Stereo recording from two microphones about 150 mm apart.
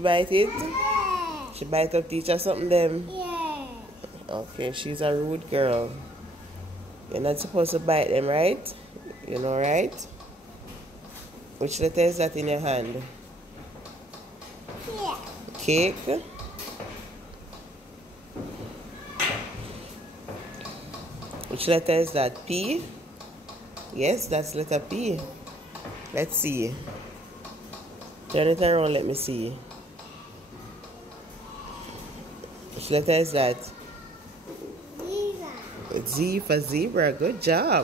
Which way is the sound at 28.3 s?
40° right (ahead or behind).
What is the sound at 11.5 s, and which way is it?
Speech, 50° right (ahead or behind).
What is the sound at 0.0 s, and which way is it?
A child's voice, 35° right (ahead or behind).